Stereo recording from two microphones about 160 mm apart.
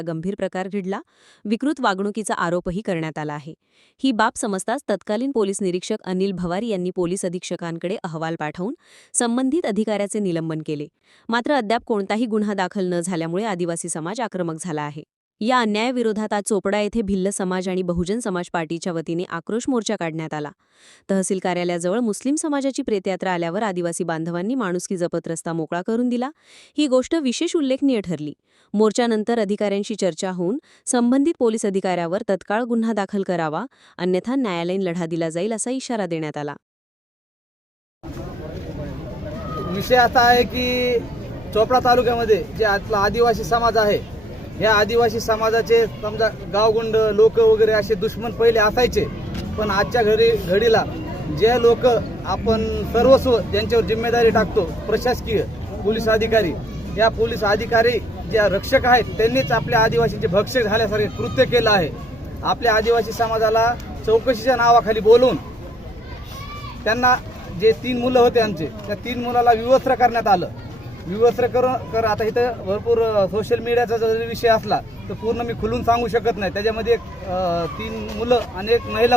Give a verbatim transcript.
गंभीर प्रकार घडला, विकृत वागणुकीचा आरोपही करण्यात आला आहे। ही बाब समजताच तत्कालीन पोलीस निरीक्षक अनिल भवारी यांनी पोलीस अधीक्षकांकडे अहवाल पाठवून संबंधित अधिकाऱ्याचे निलंबन केले। मात्र अद्याप कोणताही गुन्हा दाखल न झाल्यामुळे आदिवासी समाज आक्रमक झाला आहे। या अन्यायाविरोधात आज चोपडा येथे भिल्ल समाज आणि बहुजन समाज पार्टीच्या वतीने आक्रोश मोर्चा काढण्यात आला। तहसील कार्यालयाजवळ मुस्लिम समाजाची प्रेतयात्रा आल्यावर आदिवासी बांधवांनी माणुसकी जपत रस्ता मोकळा करून दिला। ही गोष्ट विशेष उल्लेखनीय ठरली। मोर्चानंतर अधिकाऱ्यांशी चर्चा होऊन संबंधित पोलीस अधिकाऱ्यावर तत्काळ गुन्हा दाखल करावा, अन्यथा न्यायालयीन लढा दिला जाईल असा इशारा देण्यात आला। विषय असा आहे की चोपडा तालुक्यामध्ये जे आदिवासी समाज आहे, या आदिवासी समाजाचे समजा गावगुंड लोक वगैरे असे दुश्मन पहिले असायचे, पण आजच्या घडी घडीला जे लोक आपण सर्वस्व ज्यांच्यावर जिम्मेदारी टाकतो, प्रशासकीय पोलीस अधिकारी, या पोलीस अधिकारी जे रक्षक आहेत त्यांनीच आपल्या आदिवासींचे भक्षक झाल्यासारखे कृत्य केलं आहे। आपल्या आदिवासी समाजाला चौकशीच्या नावाखाली बोलवून त्यांना जे तीन मुलं होते आमचे, त्या तीन मुलाला विवस्त्र करण्यात आलं। विवस्त्र करून कर आता इथं भरपूर सोशल मीडियाचा जर विषय असला तर पूर्ण मी खुलून सांगू शकत नाही। त्याच्यामध्ये एक तीन मुलं आणि एक महिला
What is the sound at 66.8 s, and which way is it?
Speech, 15° left (ahead or behind).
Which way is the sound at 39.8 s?
20° left (ahead or behind).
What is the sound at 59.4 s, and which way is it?
Speech, 15° left (ahead or behind).